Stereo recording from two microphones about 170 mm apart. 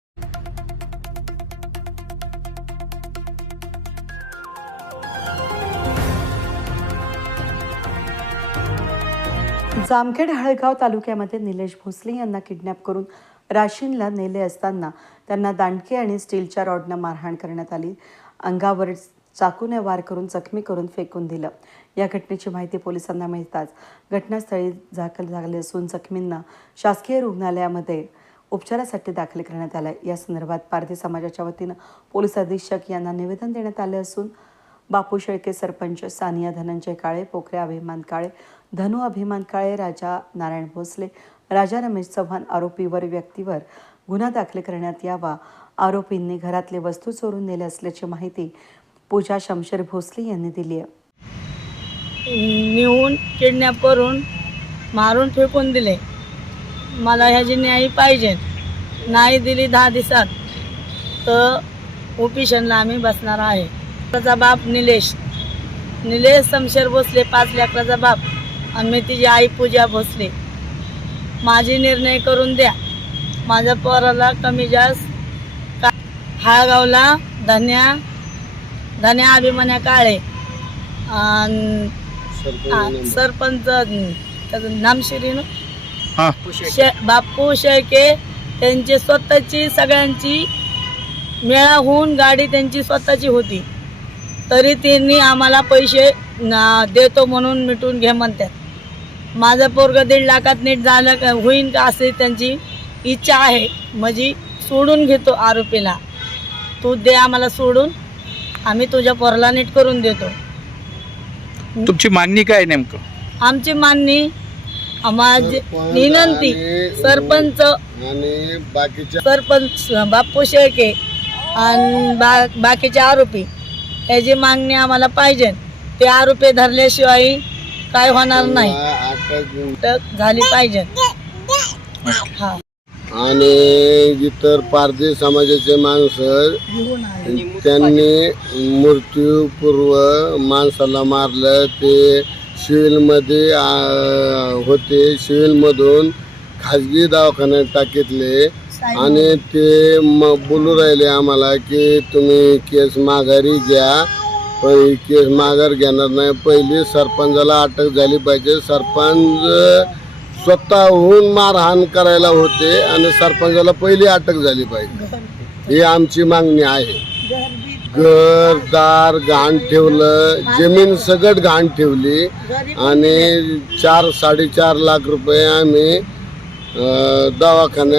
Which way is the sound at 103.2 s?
25° right (ahead or behind).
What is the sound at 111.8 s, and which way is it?
Speech, 5° right (ahead or behind).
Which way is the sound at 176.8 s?
35° right (ahead or behind).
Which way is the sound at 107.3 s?
5° right (ahead or behind).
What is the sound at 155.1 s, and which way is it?
Speech, centre (ahead or behind).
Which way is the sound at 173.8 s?
5° right (ahead or behind).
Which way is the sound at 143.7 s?
30° right (ahead or behind).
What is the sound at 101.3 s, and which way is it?
A woman's voice, 5° right (ahead or behind).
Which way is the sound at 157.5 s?
35° right (ahead or behind).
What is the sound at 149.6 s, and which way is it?
Speech, centre (ahead or behind).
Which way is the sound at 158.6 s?
5° right (ahead or behind).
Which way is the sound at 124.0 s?
35° right (ahead or behind).